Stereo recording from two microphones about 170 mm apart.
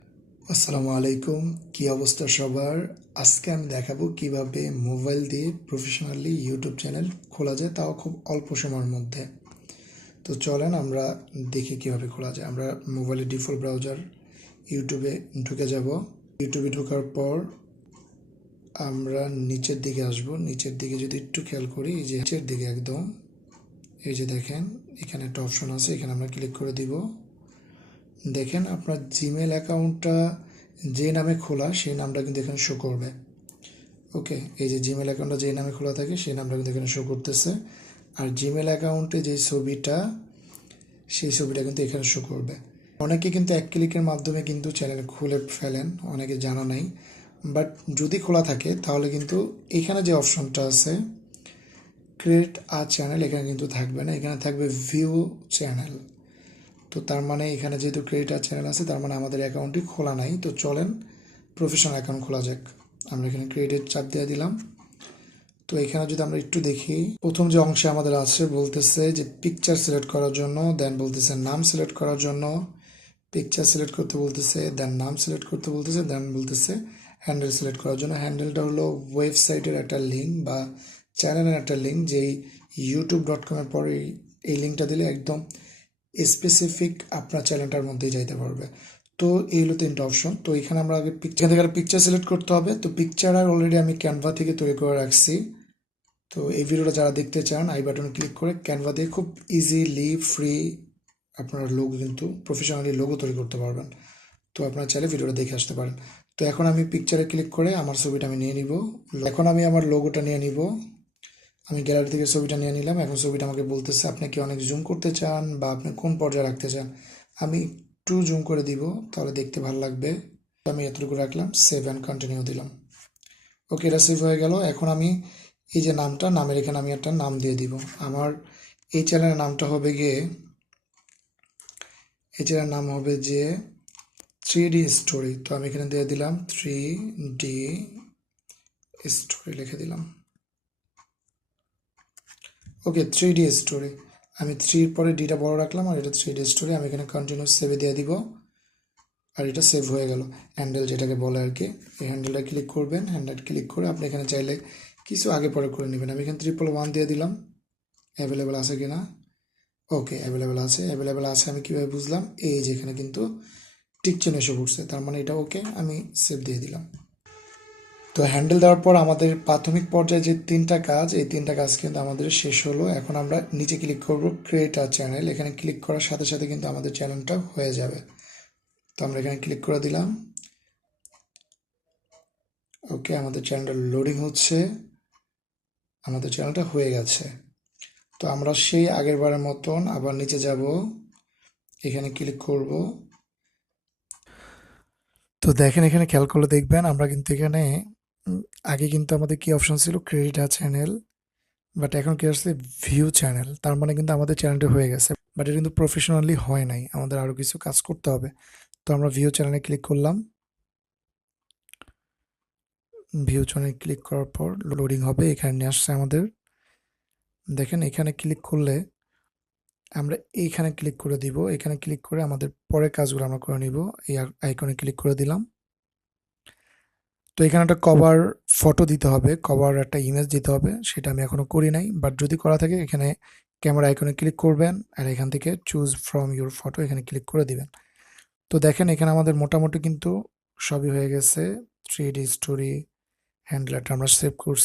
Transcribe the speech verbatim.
আসসালামু আলাইকুম, কি অবস্থা সবার? আজকে আমি দেখাবো কিভাবে মোবাইল দিয়ে প্রফেশনালি ইউটিউব চ্যানেল খোলা যায়, তাও খুব অল্প সময়ের মধ্যে। তো চলেন আমরা দেখি কিভাবে খোলা যায়। আমরা মোবাইলের ডিফল্ট ব্রাউজার ইউটিউবে ঢুকে যাব। ইউটিউবে ঢোকার পর আমরা নিচের দিকে আসব। নিচের দিকে যদি একটু খেয়াল করি, এই যে নিচের দিকে একদম এই যে দেখেন এখানে একটা অপশন আছে, এখানে আমরা ক্লিক করে দিব। দেখেন আপনার জিমেল অ্যাকাউন্টটা যে নামে খোলা সেই নামটা কিন্তু এখানে শো করবে। ওকে, এই যে জিমেল অ্যাকাউন্টটা যে নামে খোলা থাকে সেই নামটা কিন্তু এখানে শো করতেছে। আর জিমেল অ্যাকাউন্টে যে ছবিটা সেই ছবিটা কিন্তু এখানে শো করবে। অনেকে কিন্তু এক ক্লিকের মাধ্যমে কিন্তু চ্যানেল খুলে ফেলেন, অনেকে জানা নাই। বাট যদি খোলা থাকে তাহলে কিন্তু এখানে যে অপশনটা আছে ক্রিয়েট আ চ্যানেল, এখানে কিন্তু থাকবে না, এখানে থাকবে ভিউ চ্যানেল। তো তার মানে এখানে যেহেতু ক্রিয়েটার চ্যানেল আছে, তার মানে আমাদের অ্যাকাউন্টটি খোলা নাই। তো চলেন প্রফেশনাল অ্যাকাউন্ট খোলা যাক। আমরা এখানে ক্রিয়েটেড চাপ দিয়ে দিলাম। তো এখানে যদি আমরা একটু দেখি, প্রথম যে অংশে আমাদের আছে বলতেছে যে পিকচার সিলেক্ট করার জন্য, দেন বলতেছে নাম সিলেক্ট করার জন্য, পিকচার সিলেক্ট করতে বলতেছে, দেন নাম সিলেক্ট করতে বলতেছে, দেন বলতেছে হ্যান্ডেল সিলেক্ট করার জন্য। হ্যান্ডেলটা হলো ওয়েবসাইটের একটা লিঙ্ক বা চ্যানেলের একটা লিঙ্ক, যেই ইউটিউব ডট কমের পরে এই লিঙ্কটা দিলে একদম স্পেসিফিক আপনার চ্যানেলটার মধ্যেই যাইতে পারবে। তো এই হলো তিনটা অপশন। তো এখানে আমরা আগে পিকচার থেকে পিকচার সিলেক্ট করতে হবে। তো পিকচার আর অলরেডি আমি ক্যানভা থেকে তৈরি করে রাখছি। তো এই ভিডিওটা যারা দেখতে চান আই বাটনে ক্লিক করে ক্যানভা দিয়ে খুব ইজিলি ফ্রি আপনার লোগো কিন্তু প্রফেশনালি লোগো তৈরি করতে পারবেন। তো আপনারা চাইলে ভিডিওটা দেখে আসতে পারেন। তো এখন আমি পিকচারে ক্লিক করে আমার ছবিটা আমি নিয়ে নিব। এখন আমি আমার লোগোটা নিয়ে নিব। আমি গ্যালারি থেকে ছবিটা নিয়ে নিলাম। এখন ছবিটা আমাকে বলতেছে আপনি কি অনেক জুম করতে চান বা আপনি কোন পর্যায়ে রাখতে চান। আমি একটু জুম করে দিব, তাহলে দেখতে ভালো লাগবে। আমি এতটুকু রাখলাম, সেভ অ্যান্ড কন্টিনিউ দিলাম। ওকে, এটা সেভ হয়ে গেল। এখন আমি এই যে নামটা, নামের এখানে আমি একটা নাম দিয়ে দিব। আমার এই চ্যানেলের নামটা হবে গিয়ে, এই চ্যানেলের নাম হবে যে থ্রি ডি স্টোরি। তো আমি এখানে দিয়ে দিলাম থ্রি ডি স্টোরি লিখে দিলাম। ওকে, থ্রি ডি স্টোরি। আমি থ্রির পরে ডিটা বড় রাখলাম, আর এটা থ্রি ডি স্টোরি। আমি এখানে কন্টিনিউ সেভে দিয়ে দিব, আর এটা সেভ হয়ে গেল। হ্যান্ডেল যেটাকে বলে আর কি, এই হ্যান্ডেলটা ক্লিক করবেন। হ্যান্ডেল ক্লিক করে আপনি এখানে চাইলে কিছু আগে পরে করে নেবেন। আমি এখানে ট্রিপল ওয়ান দিয়ে দিলাম। অ্যাভেলেবেল আছে কিনা? ওকে, অ্যাভেলেবেল আছে। অ্যাভেলেবেল আছে আমি কীভাবে বুঝলাম? এই যে এখানে কিন্তু টিক চিহ্ন এসে পড়ছে, তার মানে এটা ওকে। আমি সেভ দিয়ে দিলাম। তো হ্যান্ডেল দেওয়ার পর আমাদের প্রাথমিক পর্যায়ে যে তিনটা কাজ, এই তিনটা কাজ কিন্তু আমাদের শেষ হলো। এখন আমরা নিচে ক্লিক করব ক্রিয়েট আ চ্যানেল। এখানে ক্লিক করার সাথে সাথে কিন্তু আমাদের চ্যানেলটা হয়ে যাবে। তো আমরা এখানে ক্লিক করে দিলাম। ওকে, আমাদের চ্যানেলটা লোডিং হচ্ছে, আমাদের চ্যানেলটা হয়ে গেছে। তো আমরা সেই আগের বারের মতন আবার নিচে যাব, এখানে ক্লিক করব। তো দেখেন এখানে খেয়াল করলে দেখবেন আমরা কিন্তু এখানে আগে কিন্তু আমাদের কি অপশন ছিল ক্রিয়েট আ চ্যানেল, বাট এখন কি আসছে ভিউ চ্যানেল। তার মানে কিন্তু আমাদের চ্যানেলটা হয়ে গেছে, বাট এটা কিন্তু প্রফেশনালি হয় নাই, আমাদের আরও কিছু কাজ করতে হবে। তো আমরা ভিউ চ্যানেলে ক্লিক করলাম। ভিউ চ্যানেলে ক্লিক করার পর লোডিং হবে, এখানে নিয়ে আসছে আমাদের। দেখেন এখানে ক্লিক করলে আমরা এইখানে ক্লিক করে দিব। এখানে ক্লিক করে আমাদের পরের কাজগুলো আমরা করে নিব। এই আইকনে ক্লিক করে দিলাম। তো এখানে একটা কভার ফটো দিতে হবে, কভার একটা ইমেজ দিতে হবে, সেটা আমি এখনও করি নাই। বাট যদি করা থাকে এখানে ক্যামেরা আইকনে ক্লিক করবেন, আর এখান থেকে চুজ ফ্রম ইউর ফটো এখানে ক্লিক করে দিবেন। তো দেখেন এখানে আমাদের মোটামুটি কিন্তু সবই হয়ে গেছে। থ্রি ডি স্টোরি হ্যান্ডেলটা আমরা সেভ করছি।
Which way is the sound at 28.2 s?
30° left (ahead or behind).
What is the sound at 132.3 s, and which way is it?
Speech, 35° left (ahead or behind).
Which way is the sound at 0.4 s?
35° left (ahead or behind).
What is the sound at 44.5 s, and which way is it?
Speech, 30° left (ahead or behind).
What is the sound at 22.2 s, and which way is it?
A man's voice, 35° left (ahead or behind).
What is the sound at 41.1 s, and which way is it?
A man's voice, 30° left (ahead or behind).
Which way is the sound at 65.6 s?
30° left (ahead or behind).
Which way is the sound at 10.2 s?
30° left (ahead or behind).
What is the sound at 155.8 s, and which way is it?
Speech, 30° left (ahead or behind).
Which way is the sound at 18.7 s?
35° left (ahead or behind).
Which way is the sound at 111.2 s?
35° left (ahead or behind).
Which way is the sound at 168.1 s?
35° left (ahead or behind).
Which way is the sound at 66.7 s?
30° left (ahead or behind).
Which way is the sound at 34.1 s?
30° left (ahead or behind).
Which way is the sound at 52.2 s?
30° left (ahead or behind).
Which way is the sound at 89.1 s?
30° left (ahead or behind).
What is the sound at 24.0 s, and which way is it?
A man's voice, 35° left (ahead or behind).